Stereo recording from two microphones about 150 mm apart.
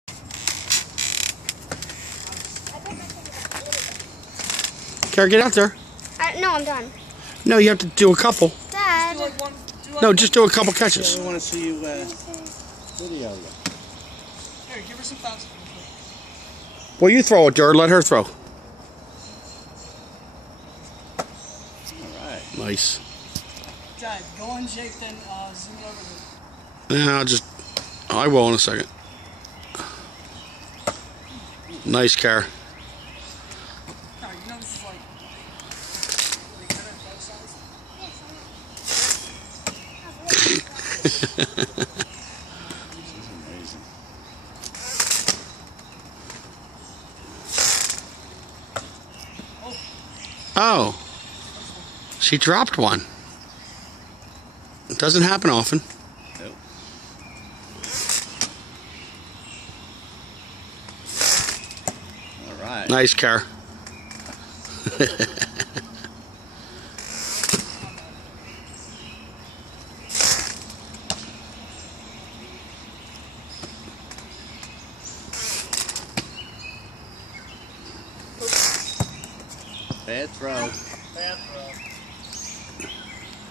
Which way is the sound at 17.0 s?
25° left (ahead or behind).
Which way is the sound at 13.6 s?
5° left (ahead or behind).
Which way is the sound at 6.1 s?
5° right (ahead or behind).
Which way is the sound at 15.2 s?
5° left (ahead or behind).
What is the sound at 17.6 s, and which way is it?
Speech, 15° left (ahead or behind).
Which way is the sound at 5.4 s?
10° left (ahead or behind).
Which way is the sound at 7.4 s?
10° left (ahead or behind).